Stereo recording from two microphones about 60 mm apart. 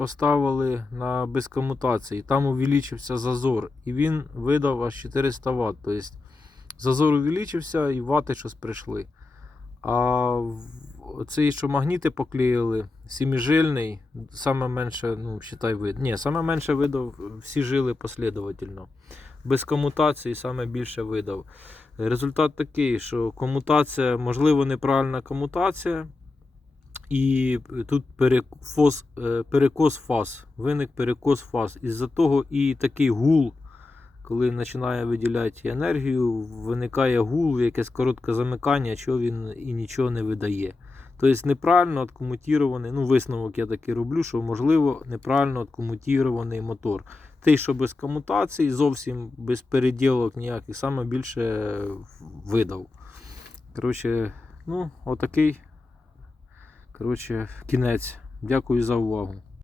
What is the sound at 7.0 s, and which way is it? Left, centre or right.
Speech, right.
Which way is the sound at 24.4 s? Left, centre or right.
Centre.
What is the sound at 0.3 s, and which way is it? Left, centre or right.
Speech, right.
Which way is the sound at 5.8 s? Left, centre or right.
Right.